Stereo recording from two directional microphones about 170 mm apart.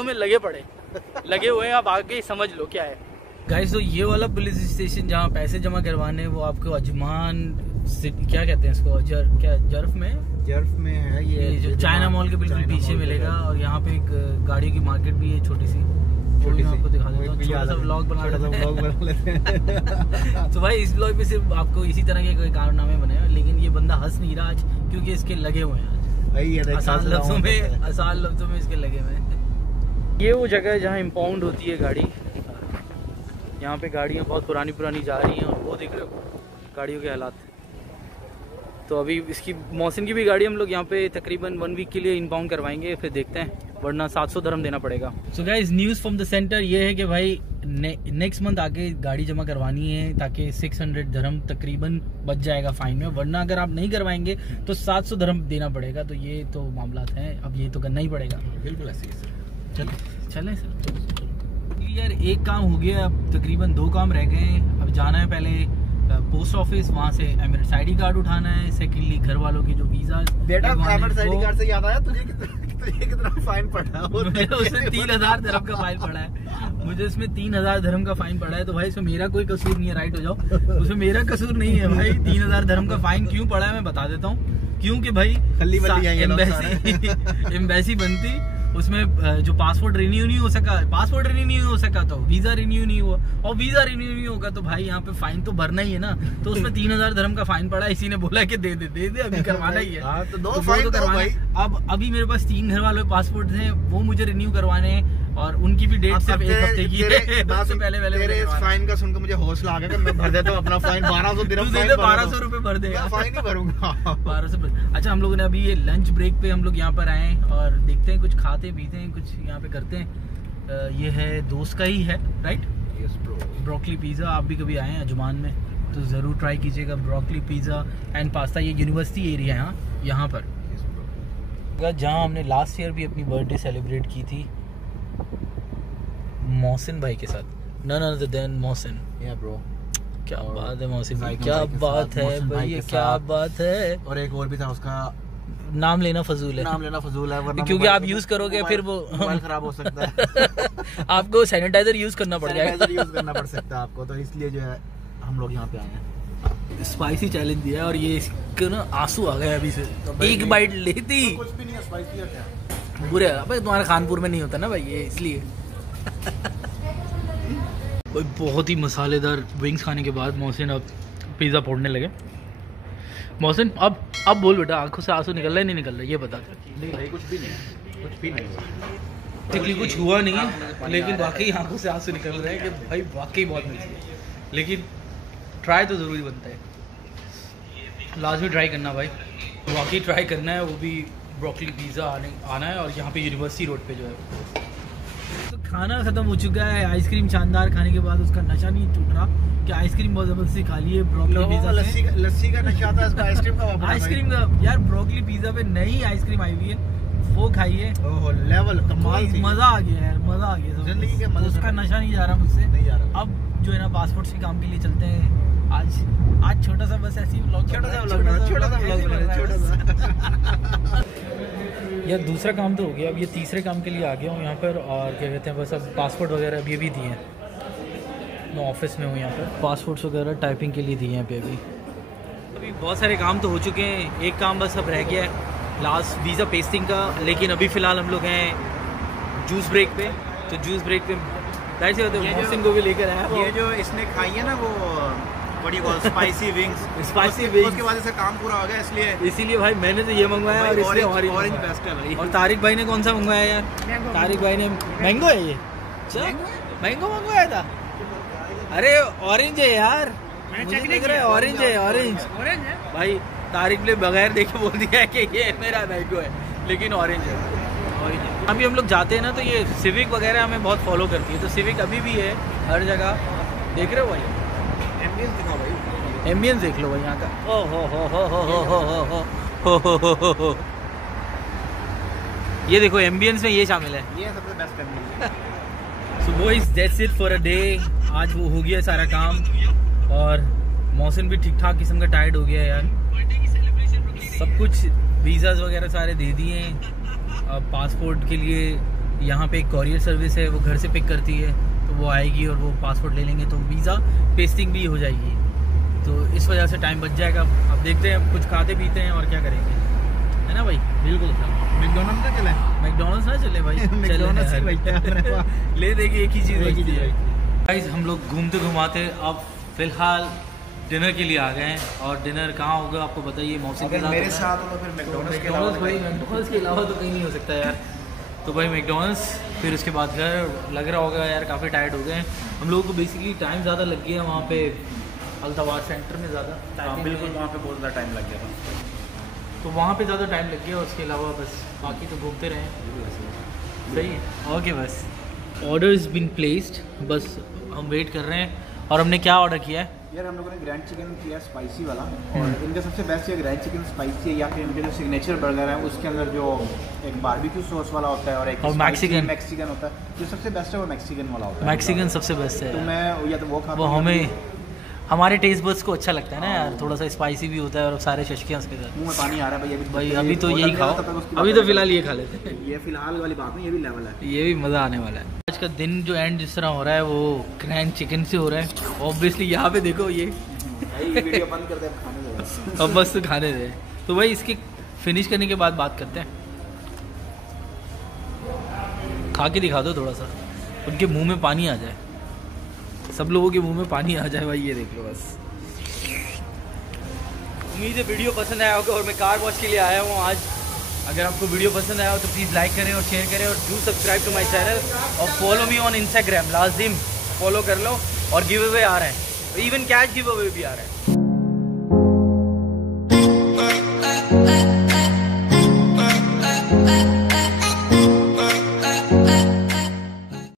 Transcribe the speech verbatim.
में लगे पड़े लगे हुए हैं, आप आगे समझ लो क्या है गाइस। तो ये वाला पुलिस स्टेशन जहाँ पैसे जमा करवाने वो आपको अजमान क्या कहते हैं इसको, जर, क्या जर्फ में जर्फ में है ये, ये जो चाइना मॉल के बिल्कुल पीछे मिलेगा। और यहाँ पे एक गाड़ियों की मार्केट भी है छोटी सी, वो भी मैं आपको दिखा देता हूँ। छोटा सा व्लॉग बना लेते हैं। तो भाई इस व्लॉग में सिर्फ आपको इसी तरह के कोई कारनामे बने, लेकिन ये बंदा हंस नहीं रहा आज क्योंकि इसके लगे हुए हैं आज, आसान लफ्जों में आसान लफ्जों में इसके लगे हुए हैं। ये वो जगह है जहाँ इम्पाउंड होती है गाड़ी। यहाँ पे गाड़ियाँ बहुत पुरानी पुरानी जा रही हैं और वो देख रहे हो गाड़ियों के हालात। तो अभी इसकी मौसम की भी गाड़ी हम लोग यहाँ पे तकरीबन वन वीक के लिए इनबाउंड करवाएंगे, फिर देखते हैं, वरना सात सौ दरहम देना पड़ेगा। So guys news from the centre ये है कि भाई ने, नेक्स्ट मंथ आके गाड़ी जमा करवानी है ताकि छह सौ दरहम तकरीबन बच जाएगा फाइन में, वरना अगर आप नहीं करवाएंगे तो सात सौ दरहम देना पड़ेगा। तो ये तो मामला है, अब ये तो करना ही पड़ेगा। बिल्कुल ऐसे ही सर, चले चलें सर। यार एक काम हो गया, अब तकरीबन दो काम रह गए। अब जाना है पहले पोस्ट ऑफिस, वहाँ से एमिरेट्स आईडी कार्ड उठाना है, सेकेंडली घर वालों की जो वीजा। बेटा एमिरेट्स आईडी कार्ड से याद आया तुझे तुझे कितना फाइन पड़ा है? उसमें तीन हजार धर्म का फाइन पड़ा है मुझे, इसमें तीन हजार धर्म का फाइन पड़ा है। तो भाई इसमें मेरा कोई कसूर नहीं है, राइट हो जाओ, उसमें मेरा कसूर नहीं है भाई। तीन हजार धर्म का फाइन क्यों पड़ा है मैं बता देता हूँ। क्योंकि भाई एम्बेसी बनती, उसमें जो पासपोर्ट रिन्यू नहीं हो सका, पासपोर्ट रिन्यू नहीं हो सका तो वीजा रिन्यू नहीं हुआ, और वीजा रिन्यू नहीं होगा तो भाई यहाँ पे फाइन तो भरना ही है ना। तो उसमें तीन हजार धर्म का फाइन पड़ा, इसी ने बोला कि दे दे दे दे अभी करवाना ही है। हाँ, तो दो तो फाइन तो करवाना। अब अभी मेरे पास तीन घर वाले पासपोर्ट हैं, वो मुझे रिन्यू करवाने हैं और उनकी भी डेट सिर्फ एक हफ्ते की है। सबसे पहले पहले तेरे इस फाइन का सुनकर मुझे हौसला आ गया कि मैं भर देता हूँ अपना फाइन। बारह सौ दिरहम बारह सौ रूपये भर देगा, फाइन ही भरूंगा बारह सौ। अच्छा हम लोगों ने अभी ये लंच ब्रेक पे हम लोग यहाँ पर आए और देखते हैं कुछ खाते पीते हैं, कुछ यहाँ पे करते हैं। ये है दोस्त का ही है, right? Yes bro, broccoli pizza. आप भी कभी आए हैं अजमान में तो ज़रूर ट्राई कीजिएगा, ब्रोकली पिज़्ज़ा एंड पास्ता। ये यूनिवर्सिटी एरिया है यहाँ यहाँ पर, जहाँ हमने लास्ट ईयर भी अपनी बर्थडे सेलिब्रेट की थी मोहसिन भाई के साथ। none other than Mohsin. yeah bro, क्या बात है मोहसिन भाई, क्या बात है भाई, क्या बात है। और एक और भी था, उसका नाम लेना फजूल है, नाम लेना फजूल है वरना क्योंकि आप यूज करोगे फिर वो मोबाइल खराब हो सकता है। आपको सैनिटाइजर यूज करना पड़ जाएगा, सैनिटाइजर यूज करना पड़ सकता है आपको। तो इसलिए जो है हम लोग यहाँ पे आए हैं। स्पाइसी चैलेंज दिया और ये इसके ना आंसू आ गए अभी से। तो एक बाइट लेती तो कुछ भी नहीं है, स्पाइसी है क्या बुरे है भाई, तुम्हारे खानपुर में नहीं होता ना भाई ये, इसलिए। बहुत ही मसालेदार विंग्स खाने के बाद मोहसिन अब पिज़्ज़ा फोड़ने लगे। मोहसिन अब अब बोल बेटा, आंखों से आंसू निकल रहा है नहीं निकल रहा ये बता दे। नहीं भाई कुछ भी नहीं है, कुछ भी नहीं है, कुछ हुआ नहीं है, लेकिन वाकई आंखों से आंसू निकल रहे हैं कि भाई वाकई बहुत मिर्ची है, लेकिन ट्राई तो ज़रूरी बनता है, लाजमी ट्राई करना भाई, वाकई ट्राई करना है। वो भी ब्रोकली पिज़्ज़ा आने आना है और यहाँ पे यूनिवर्सिटी रोड पे जो है। तो खाना ख़त्म हो चुका है, आइसक्रीम शानदार खाने के बाद उसका नशा नहीं टूट रहा कि आइसक्रीम बहुत ज़बरदस्ती खा ली है। ब्रोकली पिज़्ज़ा लस्सी लस्सी का नशा था, इसका आइसक्रीम का आइसक्रीम का यार ब्रोकली पिज़्ज़ा पे नई आइसक्रीम आई हुई है, वो खाइए। ओहो लेवल कमाल, मज़ा आ गया यार, मज़ा आ गया जिंदगी के मज़े। उसका नशा नहीं जा रहा मुझसे, नहीं जा रहा। अब जो है ना पासपोर्ट के काम के लिए चलते हैं। आज आज छोटा सा बस ऐसी व्लॉग, छोटा सा व्लॉग, छोटा सा व्लॉग, छोटा सा यार दूसरा काम तो हो गया। अब ये तीसरे काम के लिए आ गया हूँ यहाँ पर, और क्या कहते हैं बस अब पासपोर्ट वगैरह अभी भी दिए हैं। मैं ऑफिस में हूँ यहाँ पर। पासपोर्ट्स वगैरह टाइपिंग के लिए दिए हैं पे अभी अभी बहुत सारे काम तो हो चुके हैं, एक काम बस अब रह गया है लास्ट वीज़ा पेस्टिंग का। लेकिन अभी फ़िलहाल हम लोग हैं जूस ब्रेक पे, तो जूस ब्रेक पे दैट से मोहसिन को भी लेकर आया। ये जो इसने खाई है ना वो बड़ी स्पाइसी विंग्स स्पाइसी विंग्स उसके वजह से काम पूरा हो गया, इसलिए इसीलिए भाई मैंने तो ये मंगवाया और इसलिए ऑरेंज बेस्ट है भाई। और तारिक भाई ने कौन सा मंगवाया यार? तारिक भाई ने मैंगो है, ये मैंगो मंगवाया था। अरे ऑरेंज है यार, मुझे लग रहा है ऑरेंज है। ऑरेंज ऑरेंज है भाई। तारिक ने बगैर देखे बोल दिया है कि ये मेरा मैंगो है, लेकिन ऑरेंज है। ऑरेंज है। अभी हम लोग जाते हैं ना तो ये सिविक वगैरह हमें बहुत फॉलो करती है, तो सिविक अभी भी है हर जगह। देख रहे हो भाई एम्बियंस दिखाओ भाई, एम्बियंस देख लो भाई यहाँ का। ओ हो हो हो हो हो हो हो हो हो हो हो ये देखो एम्बियंस में ये शामिल है, ये सबसे best ambience. So boys that's it for a day. आज वो हो गया सारा काम और मौसम भी ठीक ठाक किस्म का टायर्ड हो गया यार। सब कुछ वीज़ाज वगैरह सारे दे दिए हैं। अब पासपोर्ट के लिए यहाँ पे एक कॉरियर सर्विस है, वो घर से पिक करती है, तो वो आएगी और वो पासपोर्ट ले लेंगे, तो वीज़ा पेस्टिंग भी हो जाएगी। तो इस वजह से टाइम बच जाएगा। अब देखते हैं, कुछ खाते पीते हैं और क्या करेंगे, है ना भाई? बिल्कुल। मैकडोनल्ड्स ना चले, मैकडोनल्ड्स ना चले भाई, चले ले देंगे, एक ही चीज़ बचती है। गाइस हम लोग घूमते घुमाते अब फिलहाल डिनर के लिए आ गए हैं। और डिनर कहाँ होगा आपको बताइए? मौसम के मेरे साथ हो तो फिर मैकडोनल्ड्स के अलावा भाई मैकडोनल्ड्स के अलावा तो कहीं नहीं हो सकता यार। तो भाई मैकडोनल्ड्स, फिर उसके बाद घर। लग रहा होगा यार काफ़ी टायर्ड हो गए हैं हम लोगों को। बेसिकली टाइम ज़्यादा लग गया वहाँ पे अल्तावार सेंटर में ज़्यादा। बिल्कुल, वहाँ पे बहुत ज़्यादा टाइम लग गया था, तो वहाँ पे ज़्यादा टाइम लग गया। उसके अलावा बस बाकी तो घूमते रहे। सही है, ओके। बस ऑर्डर इज़ बीन प्लेस्ड, बस हम वेट कर रहे हैं। और हमने क्या ऑर्डर किया है यार? हम लोगों ने ग्रैंड चिकन किया स्पाइसी वाला, और इनका सबसे बेस्ट ये ग्रैंड चिकन स्पाइसी है, या फिर इनके जो सिग्नेचर बर्गर है उसके अंदर जो एक बारबेक्यू सॉस वाला होता है और एक मैक्सिकन मैक्सिकन होता है। जो सबसे बेस्ट है वो मैक्सिकन वाला होता है। मैक्सिकन सबसे बेस्ट है। तो मैं या तो वो खाता हूं, वो हमें हमारे टेस्ट बड्स को अच्छा लगता है ना यार, थोड़ा सा स्पाइसी भी होता है और सारे शशकियाँ उसके साथ। मुँह में पानी आ रहा है भाई अभी। भाई अभी तो यही खाओ, अभी तो फिलहाल ये खा लेते हैं। ये फिलहाल वाली बात नहीं, ये भी लेवल है, ये भी मज़ा आने वाला है। आज का दिन जो एंड जिस तरह हो रहा है वो ग्रैंड चिकन से हो रहा है ऑब्वियसली। यहाँ पे देखो ये वीडियो बंद कर दे, खाने दे अब, बस खाने दे। तो भाई इसके फिनिश करने के बाद बात करते हैं। खा के दिखा दो थोड़ा सा, उनके मुंह में पानी आ जाए, सब लोगों के मुंह में पानी आ जाए भाई। ये देख लो बस। उम्मीद है वीडियो पसंद आया होगा। और मैं कार वॉश के लिए आया हूँ आज। अगर आपको वीडियो पसंद आया हो तो प्लीज़ लाइक करें और शेयर करें, और do subscribe to my channel और फॉलो मी ऑन इंस्टाग्राम। लाजिम फॉलो कर लो। और गिव अवे आ रहा है, इवन कैश गिव अवे भी आ रहा है।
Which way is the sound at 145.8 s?
30° left (ahead or behind).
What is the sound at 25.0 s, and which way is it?
Speech, 10° right (ahead or behind).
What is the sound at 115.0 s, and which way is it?
Speech, 10° right (ahead or behind).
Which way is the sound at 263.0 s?
5° left (ahead or behind).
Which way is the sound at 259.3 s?
40° left (ahead or behind).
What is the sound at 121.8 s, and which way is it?
Speech, centre (ahead or behind).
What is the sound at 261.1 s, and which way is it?
Speech, 50° left (ahead or behind).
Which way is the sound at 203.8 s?
10° right (ahead or behind).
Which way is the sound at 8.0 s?
5° right (ahead or behind).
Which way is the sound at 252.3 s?
15° left (ahead or behind).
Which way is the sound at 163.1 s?
10° left (ahead or behind).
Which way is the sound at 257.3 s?
5° right (ahead or behind).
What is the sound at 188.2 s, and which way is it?
Speech, 5° left (ahead or behind).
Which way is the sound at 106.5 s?
15° left (ahead or behind).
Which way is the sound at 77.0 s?
5° right (ahead or behind).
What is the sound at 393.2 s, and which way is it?
Speech, 15° left (ahead or behind).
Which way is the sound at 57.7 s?
5° right (ahead or behind).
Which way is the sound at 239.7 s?
5° left (ahead or behind).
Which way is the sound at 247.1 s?
15° right (ahead or behind).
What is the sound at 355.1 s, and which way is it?
A man's voice, 5° left (ahead or behind).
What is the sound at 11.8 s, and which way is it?
Speech, 10° right (ahead or behind).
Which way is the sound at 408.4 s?
5° left (ahead or behind).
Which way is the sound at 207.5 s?
10° right (ahead or behind).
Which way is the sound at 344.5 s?
15° left (ahead or behind).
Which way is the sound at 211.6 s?
5° right (ahead or behind).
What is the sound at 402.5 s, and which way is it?
Speech, 5° right (ahead or behind).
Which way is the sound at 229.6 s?
Centre (ahead or behind).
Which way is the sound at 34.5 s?
Centre (ahead or behind).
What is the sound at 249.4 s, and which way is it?
Speech, 15° right (ahead or behind).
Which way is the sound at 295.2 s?
5° left (ahead or behind).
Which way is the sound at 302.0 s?
Centre (ahead or behind).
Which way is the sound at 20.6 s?
5° right (ahead or behind).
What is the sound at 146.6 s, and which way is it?
Speech, centre (ahead or behind).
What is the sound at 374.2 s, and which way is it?
Speech, 5° left (ahead or behind).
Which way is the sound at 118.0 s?
5° right (ahead or behind).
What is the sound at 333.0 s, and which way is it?
Speech, 25° right (ahead or behind).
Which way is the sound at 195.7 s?
5° right (ahead or behind).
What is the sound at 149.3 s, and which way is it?
Speech, centre (ahead or behind).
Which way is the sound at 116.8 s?
5° right (ahead or behind).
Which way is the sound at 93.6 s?
Centre (ahead or behind).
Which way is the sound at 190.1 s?
Centre (ahead or behind).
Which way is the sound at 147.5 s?
20° left (ahead or behind).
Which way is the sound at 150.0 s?
30° left (ahead or behind).